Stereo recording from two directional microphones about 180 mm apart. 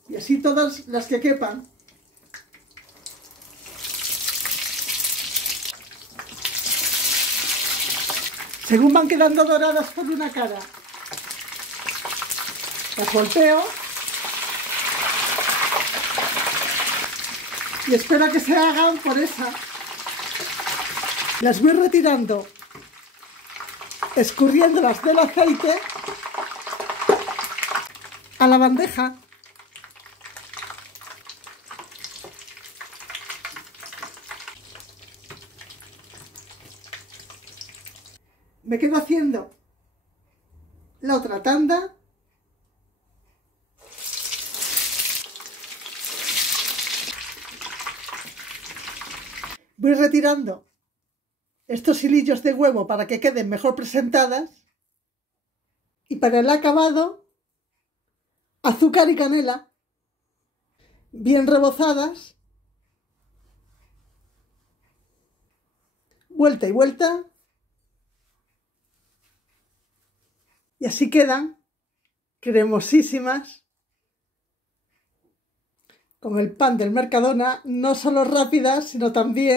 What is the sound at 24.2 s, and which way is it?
Speech, 45° left (ahead or behind).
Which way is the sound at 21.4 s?
45° left (ahead or behind).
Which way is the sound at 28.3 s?
60° left (ahead or behind).